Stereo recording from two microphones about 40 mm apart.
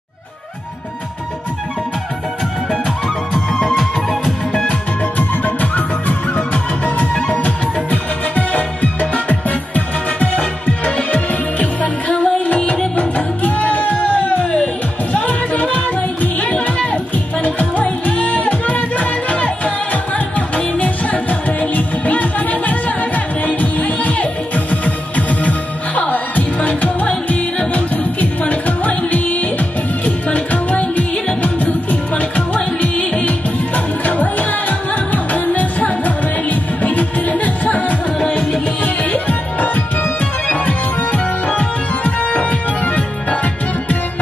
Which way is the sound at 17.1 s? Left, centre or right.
Left.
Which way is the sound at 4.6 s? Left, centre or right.
Left.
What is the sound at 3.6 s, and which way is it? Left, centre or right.
Music, centre.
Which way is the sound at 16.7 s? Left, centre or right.
Left.